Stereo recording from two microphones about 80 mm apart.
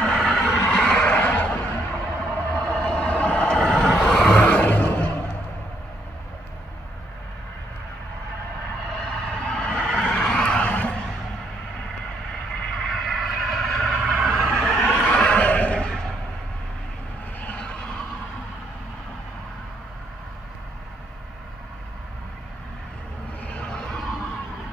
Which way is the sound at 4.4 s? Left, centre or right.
Left.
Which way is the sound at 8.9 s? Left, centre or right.
Centre.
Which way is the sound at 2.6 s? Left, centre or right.
Centre.